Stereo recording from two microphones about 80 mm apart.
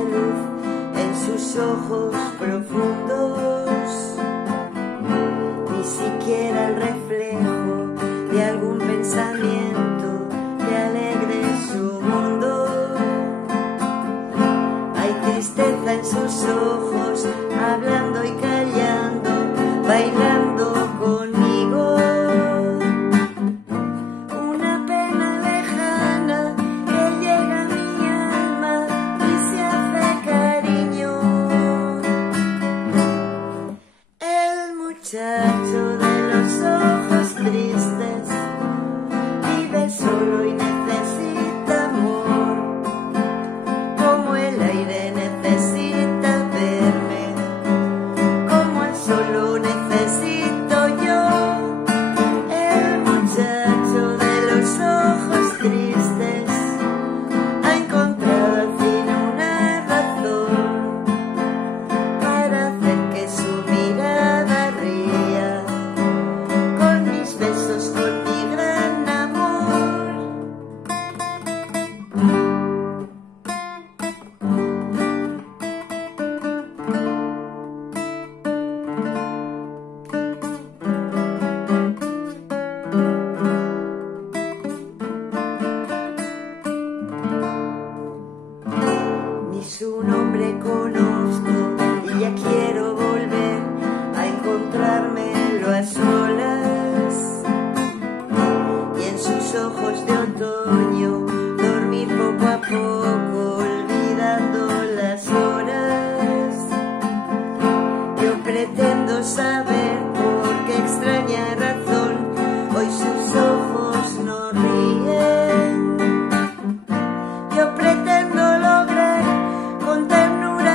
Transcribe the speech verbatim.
en sus ojos profundos, ni siquiera el reflejo de algún pensamiento que alegre su mundo. Hay tristeza en sus ojos, hablando y callando, bailando conmigo. Una pena lejana que llega a mi alma y se hace cariño. El muchacho de los ojos tristes vive solo y necesita amor, como el aire necesita verme, como el sol necesito yo. El muchacho de los ojos tristes ha encontrado al fin una razón para hacer que su mirada ría con mis besos, con mi gran amor. Ni su nombre conozco y ya quiero volver a encontrármelo a solas, y en sus ojos de otoño dormir poco a poco, olvidando las horas. Yo pretendo saber por qué extraña razón hoy sus ojos no ríen. Yo pretendo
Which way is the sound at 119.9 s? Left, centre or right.
Centre.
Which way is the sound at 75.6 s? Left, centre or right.
Centre.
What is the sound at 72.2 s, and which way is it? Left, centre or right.
Guitar, left.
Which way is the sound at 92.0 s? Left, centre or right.
Centre.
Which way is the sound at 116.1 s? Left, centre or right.
Centre.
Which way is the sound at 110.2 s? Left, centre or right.
Left.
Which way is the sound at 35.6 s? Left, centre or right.
Centre.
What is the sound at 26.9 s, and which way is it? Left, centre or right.
Music, right.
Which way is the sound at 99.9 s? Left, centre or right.
Centre.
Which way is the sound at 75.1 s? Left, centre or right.
Left.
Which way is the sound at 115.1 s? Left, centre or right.
Centre.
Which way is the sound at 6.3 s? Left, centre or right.
Centre.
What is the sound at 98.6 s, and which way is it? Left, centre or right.
Music, centre.